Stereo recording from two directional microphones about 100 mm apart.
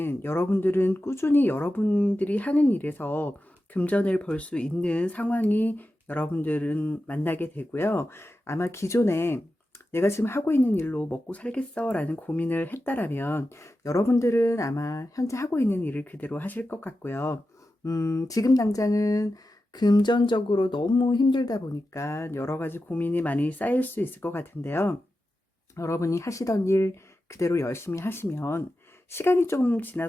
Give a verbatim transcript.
여러분들은 꾸준히 여러분들이 하는 일에서 금전을 벌 수 있는 상황이 여러분들은 만나게 되고요. 아마 기존에 내가 지금 하고 있는 일로 먹고 살겠어 라는 고민을 했다라면 여러분들은 아마 현재 하고 있는 일을 그대로 하실 것 같고요. 음, 지금 당장은 금전적으로 너무 힘들다 보니까 여러 가지 고민이 많이 쌓일 수 있을 것 같은데요. 여러분이 하시던 일 그대로 열심히 하시면 시간이 좀 지나서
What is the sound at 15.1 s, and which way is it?
Speech, 30° left (ahead or behind).